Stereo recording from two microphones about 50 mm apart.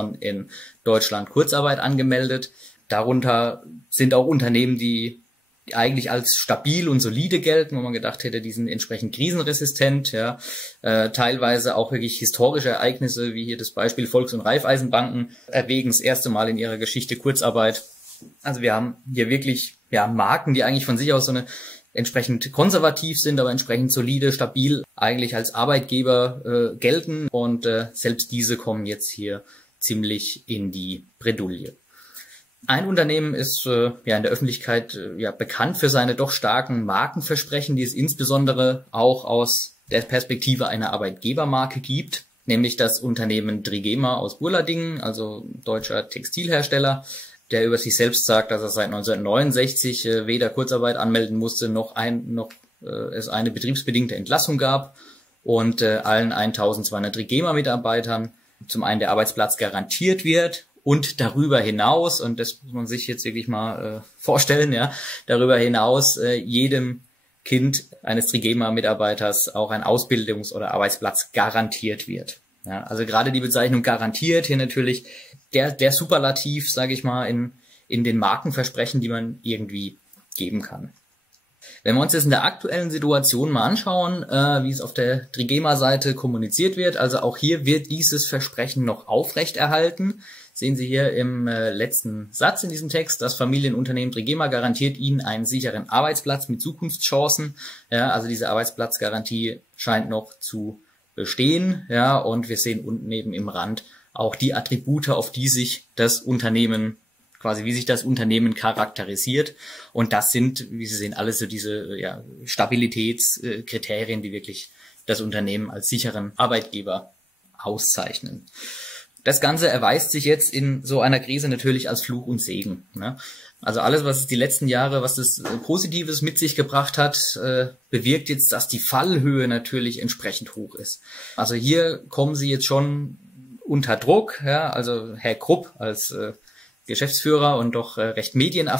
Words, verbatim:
in Deutschland Kurzarbeit angemeldet. Darunter sind auch Unternehmen, die eigentlich als stabil und solide gelten, wo man gedacht hätte, die sind entsprechend krisenresistent, ja, äh, teilweise auch wirklich historische Ereignisse, wie hier das Beispiel Volks- und Raiffeisenbanken erwägen das erste Mal in ihrer Geschichte Kurzarbeit. Also wir haben hier wirklich ja Marken, die eigentlich von sich aus so eine entsprechend konservativ sind, aber entsprechend solide, stabil eigentlich als Arbeitgeber äh, gelten und äh, selbst diese kommen jetzt hier ziemlich in die Bredouille. Ein Unternehmen ist äh, ja in der Öffentlichkeit äh, ja bekannt für seine doch starken Markenversprechen, die es insbesondere auch aus der Perspektive einer Arbeitgebermarke gibt, nämlich das Unternehmen Trigema aus Burladingen, also deutscher Textilhersteller, der über sich selbst sagt, dass er seit neunzehnhundertneunundsechzig äh, weder Kurzarbeit anmelden musste, noch ein noch äh, es eine betriebsbedingte Entlassung gab und äh, allen eintausendzweihundert Trigema-Mitarbeitern zum einen der Arbeitsplatz garantiert wird. Und darüber hinaus, und das muss man sich jetzt wirklich mal äh, vorstellen, ja, darüber hinaus äh, jedem Kind eines Trigema-Mitarbeiters auch ein Ausbildungs- oder Arbeitsplatz garantiert wird. Ja, also gerade die Bezeichnung garantiert hier natürlich der der Superlativ, sage ich mal, in in den Markenversprechen, die man irgendwie geben kann. Wenn wir uns das in der aktuellen Situation mal anschauen, äh, wie es auf der Trigema-Seite kommuniziert wird, also auch hier wird dieses Versprechen noch aufrechterhalten. Sehen Sie hier im äh, letzten Satz in diesem Text, das Familienunternehmen Trigema garantiert Ihnen einen sicheren Arbeitsplatz mit Zukunftschancen. Ja, also diese Arbeitsplatzgarantie scheint noch zu bestehen. Ja, und wir sehen unten eben im Rand auch die Attribute, auf die sich das Unternehmen, quasi wie sich das Unternehmen charakterisiert. Und das sind, wie Sie sehen, alles so diese ja, Stabilitätskriterien, die wirklich das Unternehmen als sicheren Arbeitgeber auszeichnen. Das Ganze erweist sich jetzt in so einer Krise natürlich als Fluch und Segen. Ne? Also alles, was es die letzten Jahre, was das Positives mit sich gebracht hat, äh, bewirkt jetzt, dass die Fallhöhe natürlich entsprechend hoch ist. Also hier kommen Sie jetzt schon unter Druck. Ja? Also Herr Krupp als äh, Geschäftsführer und doch äh, recht medienaffin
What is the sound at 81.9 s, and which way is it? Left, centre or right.
Speech, left.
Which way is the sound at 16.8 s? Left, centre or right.
Centre.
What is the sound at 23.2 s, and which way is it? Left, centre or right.
Speech, left.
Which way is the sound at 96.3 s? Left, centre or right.
Centre.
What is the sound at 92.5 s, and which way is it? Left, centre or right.
Speech, left.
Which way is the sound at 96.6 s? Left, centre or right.
Left.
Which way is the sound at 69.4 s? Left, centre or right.
Left.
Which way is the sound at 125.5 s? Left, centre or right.
Centre.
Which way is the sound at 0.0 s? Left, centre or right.
Left.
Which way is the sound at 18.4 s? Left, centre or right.
Left.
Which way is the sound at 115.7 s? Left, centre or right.
Centre.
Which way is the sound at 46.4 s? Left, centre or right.
Left.